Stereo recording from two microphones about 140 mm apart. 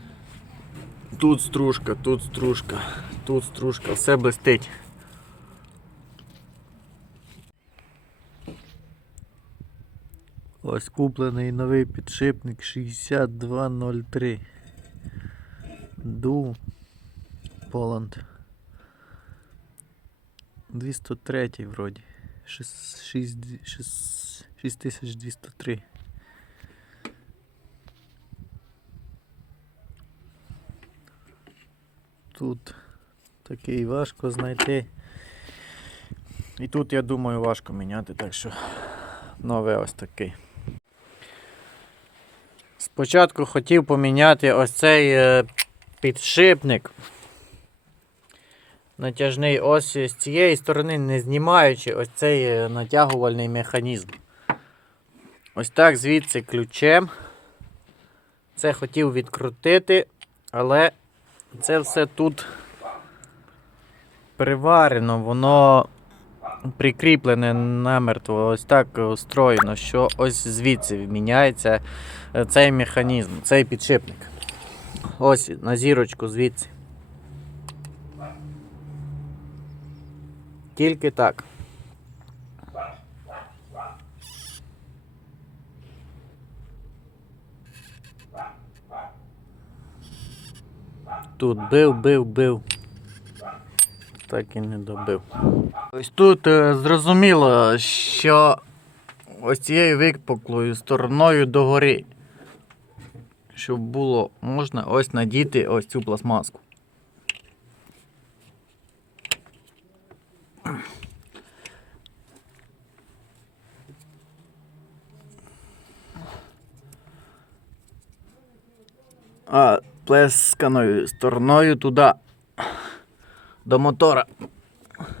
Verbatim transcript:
Тут стружка, тут стружка, тут стружка, все блистить. Ось куплений новий підшипник шістдесят два нуль три. Ду Поланд. двісті три вроді. шість тисяч двісті три. Тут такий важко знайти. І тут, я думаю, важко міняти, так що нове ось такий. Спочатку хотів поміняти ось цей е, підшипник. Натяжний, ось з цієї сторони, не знімаючи ось цей натягувальний механізм. Ось так звідси ключем. Це хотів відкрутити, але це все тут приварено, воно прикріплене намертво, ось так устроєно, що ось звідси міняється цей механізм, цей підшипник. Ось на зірочку звідси. Тільки так. Тут бив, бив, бив. Так і не добив. Ось тут е, зрозуміло, що ось цією випуклою стороною догори, щоб було можна ось надіти ось цю пластмаску. А плесканою стороною туди, до мотора.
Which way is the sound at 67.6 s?
10° right (ahead or behind).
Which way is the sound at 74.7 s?
20° right (ahead or behind).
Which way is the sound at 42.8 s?
Centre (ahead or behind).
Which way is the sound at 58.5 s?
10° right (ahead or behind).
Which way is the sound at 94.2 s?
15° right (ahead or behind).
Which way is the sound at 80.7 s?
20° right (ahead or behind).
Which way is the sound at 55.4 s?
10° right (ahead or behind).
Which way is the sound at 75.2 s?
10° right (ahead or behind).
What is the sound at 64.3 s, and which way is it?
Speech, 20° left (ahead or behind).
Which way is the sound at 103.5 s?
Centre (ahead or behind).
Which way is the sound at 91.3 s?
10° right (ahead or behind).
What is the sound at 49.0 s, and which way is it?
Speech, 5° right (ahead or behind).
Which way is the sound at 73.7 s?
25° right (ahead or behind).